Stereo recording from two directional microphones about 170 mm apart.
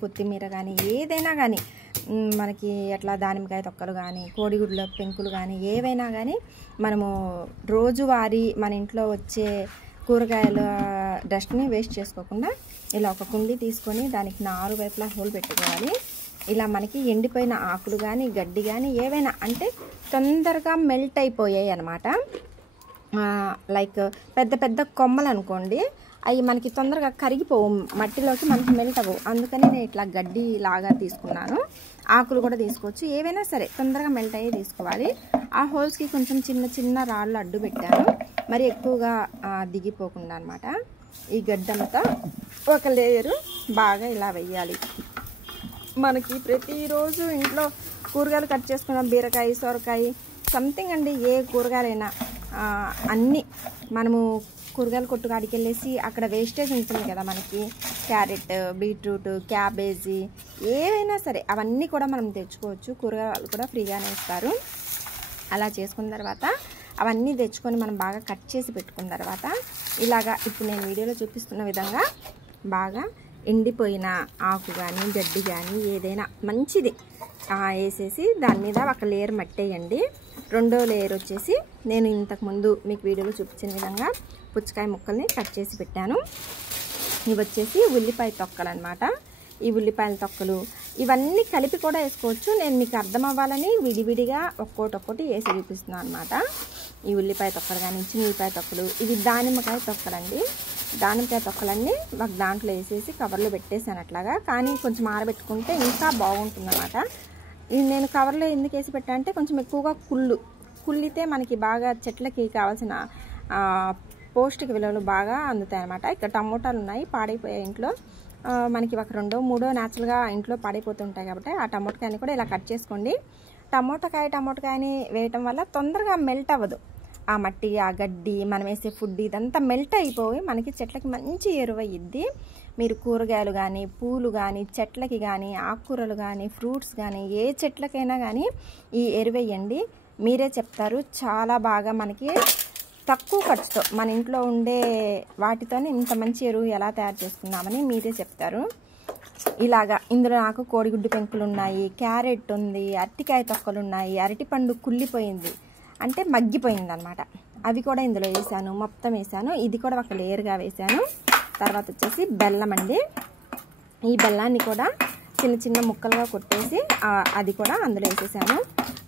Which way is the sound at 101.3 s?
15° right (ahead or behind).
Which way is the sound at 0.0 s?
15° right (ahead or behind).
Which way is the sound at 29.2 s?
20° right (ahead or behind).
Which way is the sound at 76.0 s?
10° right (ahead or behind).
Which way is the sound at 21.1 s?
15° right (ahead or behind).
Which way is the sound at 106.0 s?
Centre (ahead or behind).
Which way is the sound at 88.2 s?
10° right (ahead or behind).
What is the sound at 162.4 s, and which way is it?
A woman's voice, 15° right (ahead or behind).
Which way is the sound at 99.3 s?
10° right (ahead or behind).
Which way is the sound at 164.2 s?
20° right (ahead or behind).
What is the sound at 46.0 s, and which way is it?
Speech, 15° right (ahead or behind).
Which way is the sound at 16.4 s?
15° right (ahead or behind).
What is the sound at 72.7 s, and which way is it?
Speech, 15° right (ahead or behind).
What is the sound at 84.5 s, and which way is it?
Speech, 10° right (ahead or behind).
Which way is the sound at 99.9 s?
Centre (ahead or behind).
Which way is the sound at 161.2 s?
15° left (ahead or behind).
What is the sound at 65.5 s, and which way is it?
Speech, 15° right (ahead or behind).